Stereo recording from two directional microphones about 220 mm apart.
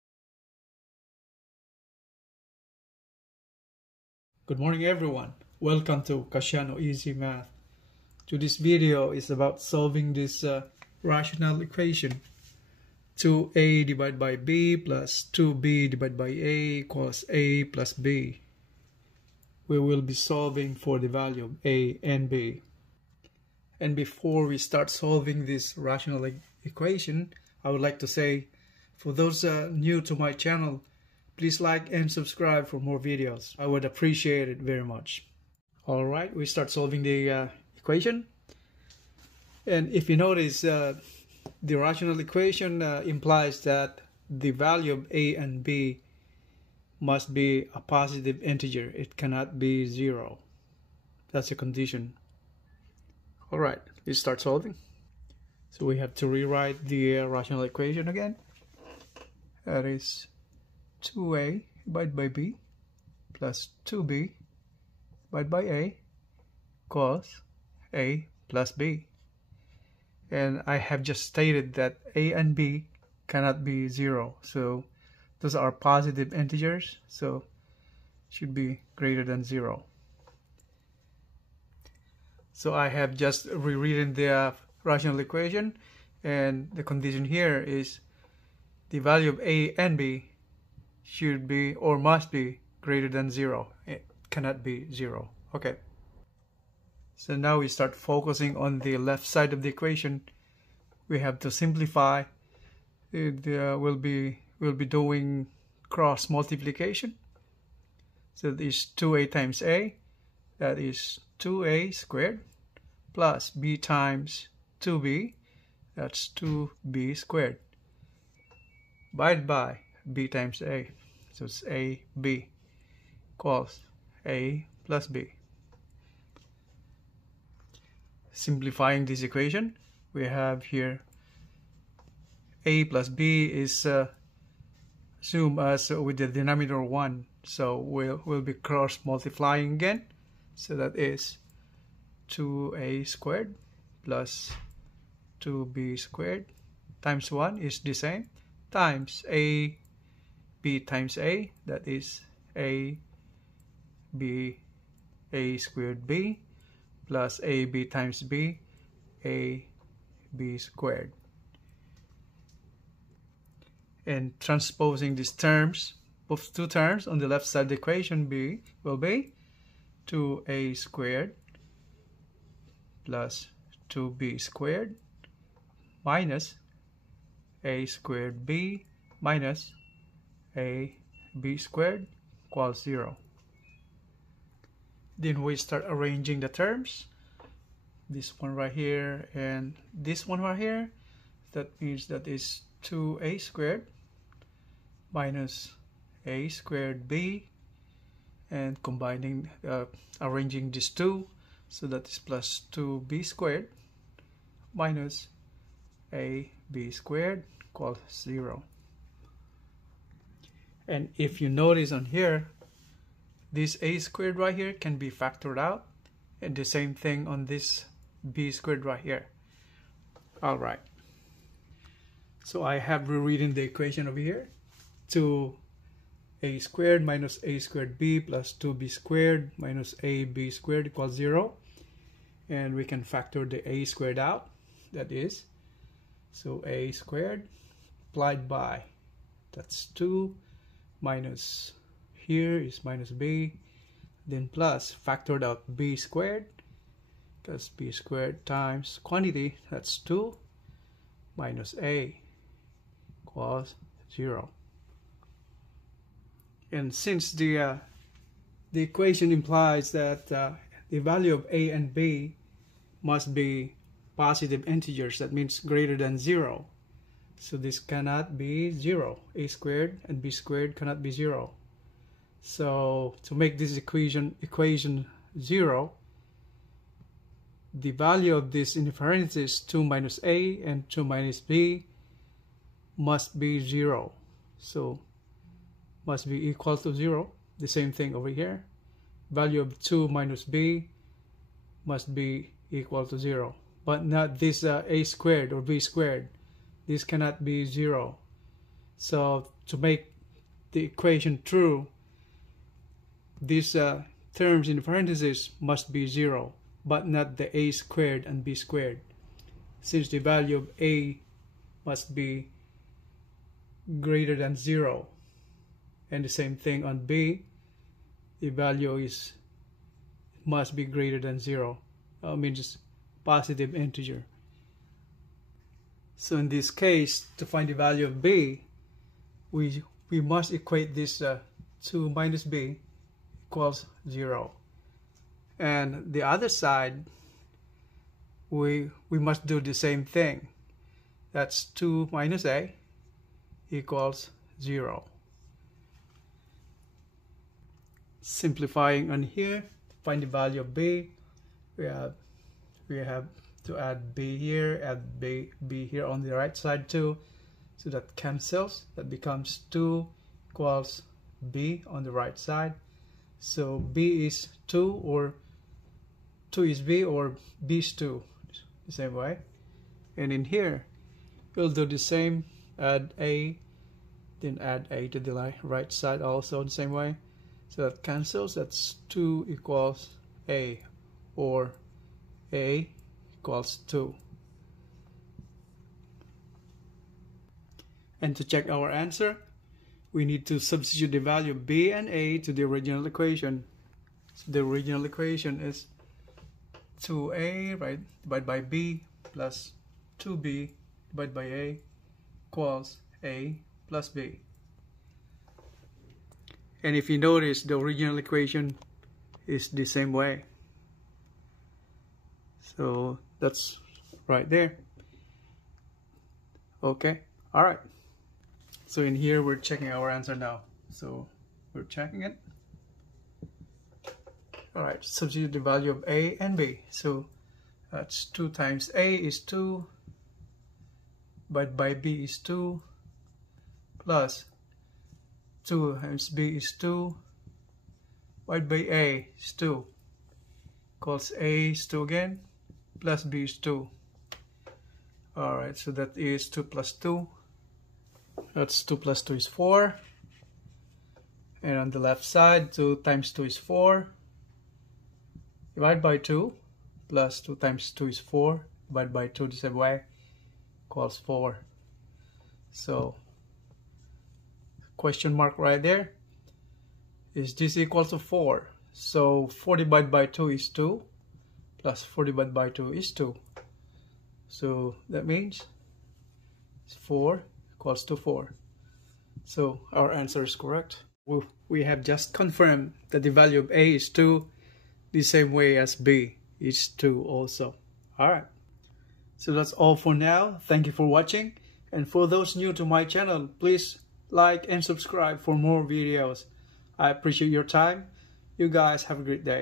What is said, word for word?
Good morning everyone. Welcome to Kashiano Easy Math. Today's video is about solving this uh, rational equation. two a divided by b plus two b divided by a equals a plus b. We will be solving for the value of a and b. And before we start solving this rational e equation, I would like to say, for those uh, new to my channel, please like and subscribe for more videos. I would appreciate it very much. Alright, we start solving the uh, equation. And if you notice, uh, the rational equation uh, implies that the value of a and b must be a positive integer. It cannot be zero. That's a condition. Alright, let's start solving. So we have to rewrite the uh, rational equation again. That is two a divided by b plus two b divided by a equals a plus b. And I have just stated that a and b cannot be zero. So those are positive integers, so should be greater than zero. So I have just rewritten the uh, rational equation, and the condition here is the value of a and b should be or must be greater than zero. It cannot be zero. Okay. So now we start focusing on the left side of the equation. We have to simplify. It uh, will be we'll be doing cross multiplication. So this is two a times a. That is two a squared plus b times two b. That's two b squared. Divided by b times a. So it's a, b equals a plus b. Simplifying this equation, we have here a plus b is uh, assumed as uh, with the denominator one. So we'll, we'll be cross multiplying again. So that is two a squared plus two b squared times one is the same, times a b times a, that is a b a squared b plus a b times b, a b squared. And transposing these terms, both two terms on the left side of the equation b will be two a squared plus two b squared minus a squared b minus a b squared equals zero. Then we start arranging the terms. This one right here and this one right here. That means that is two a squared minus a squared b, and combining, uh, arranging these two, so that is plus two b squared minus a b squared equals zero. And if you notice on here, this a squared right here can be factored out, and the same thing on this b squared right here. Alright, so I have rewritten the equation over here. two a squared minus a squared b plus two b squared minus a b squared equals zero. And we can factor the a squared out. That is, so a squared multiplied by, that's two, minus here is minus b, then plus factored out b squared, because b squared times quantity, that's two, minus a equals zero. And since the uh, the equation implies that uh, the value of a and b must be positive integers, that means greater than zero. So this cannot be zero. A squared and b squared cannot be zero. So to make this equation equation zero, the value of this indifferences two minus a and two minus b must be zero. So must be equal to zero. The same thing over here. Value of two minus b must be equal to zero. But not this uh, a squared or b squared. This cannot be zero. So to make the equation true, these uh, terms in parentheses must be zero, but not the a squared and b squared, since the value of a must be greater than zero. And the same thing on b, the value is must be greater than zero. I mean, just positive integer. So in this case, to find the value of b, we we must equate this uh, two minus b equals zero, and the other side we we must do the same thing. That's two minus a equals zero. Simplifying on here, to find the value of b, we have we have to add b here, add b, b here on the right side too, so that cancels. That becomes two equals b on the right side. So b is two, or two is b, or b is two, the same way. And in here we'll do the same, add a, then add a to the right side also the same way. So that cancels. That's two equals a, or a equals two. And to check our answer, we need to substitute the value of b and a to the original equation. So the original equation is two a, right, divided by b, plus two b divided by a equals a plus b. And if you notice, the original equation is the same way. So that's right there. Okay, all right. So in here we're checking our answer now. So we're checking it. All right, substitute the value of a and b. So that's two times a is two, divided by b is two, plus two times b is two, divided by a is two, equals a is two again, plus b is two. Alright, so that is two plus two. That's two plus two is four. And on the left side, two times two is four. Divided by two, plus two times two is four. Divided by two the same way, equals four. So, question mark right there. Is this equal to four? So four divided by two is two, plus four divided by two is two. So that means four equals to four. So our answer is correct. We have just confirmed that the value of a is two, the same way as b is two also. Alright. So that's all for now. Thank you for watching. And for those new to my channel, please like and subscribe for more videos. I appreciate your time. You guys have a great day.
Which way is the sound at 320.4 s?
30° left (ahead or behind).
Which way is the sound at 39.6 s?
20° left (ahead or behind).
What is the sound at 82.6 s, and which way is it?
Speech, 5° left (ahead or behind).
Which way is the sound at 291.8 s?
25° left (ahead or behind).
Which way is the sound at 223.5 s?
40° left (ahead or behind).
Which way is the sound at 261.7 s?
35° left (ahead or behind).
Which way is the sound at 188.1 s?
5° left (ahead or behind).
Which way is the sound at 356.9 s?
20° left (ahead or behind).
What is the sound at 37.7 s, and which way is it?
Speech, 15° left (ahead or behind).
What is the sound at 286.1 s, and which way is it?
Speech, 20° left (ahead or behind).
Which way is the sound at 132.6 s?
Centre (ahead or behind).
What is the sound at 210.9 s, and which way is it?
Speech, 25° left (ahead or behind).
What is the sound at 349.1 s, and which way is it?
Speech, 20° left (ahead or behind).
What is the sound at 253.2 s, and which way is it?
Speech, 20° left (ahead or behind).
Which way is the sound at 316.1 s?
35° left (ahead or behind).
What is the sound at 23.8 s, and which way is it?
Speech, 30° left (ahead or behind).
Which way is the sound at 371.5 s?
25° right (ahead or behind).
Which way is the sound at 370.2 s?
5° left (ahead or behind).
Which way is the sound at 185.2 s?
Centre (ahead or behind).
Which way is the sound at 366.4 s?
20° left (ahead or behind).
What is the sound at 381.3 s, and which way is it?
Speech, 20° right (ahead or behind).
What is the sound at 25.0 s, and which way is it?
Speech, 50° left (ahead or behind).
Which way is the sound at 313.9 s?
35° left (ahead or behind).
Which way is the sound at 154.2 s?
10° right (ahead or behind).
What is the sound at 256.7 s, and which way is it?
Speech, 5° left (ahead or behind).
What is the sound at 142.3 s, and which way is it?
Speech, 5° left (ahead or behind).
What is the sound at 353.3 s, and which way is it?
Speech, 20° left (ahead or behind).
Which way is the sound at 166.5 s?
Centre (ahead or behind).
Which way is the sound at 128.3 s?
5° left (ahead or behind).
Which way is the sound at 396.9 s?
5° left (ahead or behind).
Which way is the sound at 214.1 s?
Centre (ahead or behind).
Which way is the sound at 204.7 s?
5° right (ahead or behind).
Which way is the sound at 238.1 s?
25° left (ahead or behind).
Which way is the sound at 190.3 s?
5° left (ahead or behind).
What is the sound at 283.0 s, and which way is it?
Speech, 20° left (ahead or behind).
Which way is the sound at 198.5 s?
Centre (ahead or behind).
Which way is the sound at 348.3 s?
Centre (ahead or behind).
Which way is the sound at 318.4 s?
30° left (ahead or behind).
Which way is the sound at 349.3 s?
35° left (ahead or behind).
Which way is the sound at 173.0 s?
Centre (ahead or behind).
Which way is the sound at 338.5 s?
5° left (ahead or behind).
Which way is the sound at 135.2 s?
5° right (ahead or behind).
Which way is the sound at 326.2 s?
5° left (ahead or behind).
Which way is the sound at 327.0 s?
40° left (ahead or behind).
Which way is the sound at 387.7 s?
25° left (ahead or behind).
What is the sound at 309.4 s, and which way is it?
Speech, 35° left (ahead or behind).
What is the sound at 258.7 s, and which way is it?
Speech, 40° left (ahead or behind).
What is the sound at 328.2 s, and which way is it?
Speech, 20° left (ahead or behind).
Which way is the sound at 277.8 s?
25° left (ahead or behind).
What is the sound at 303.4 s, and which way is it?
Speech, 35° left (ahead or behind).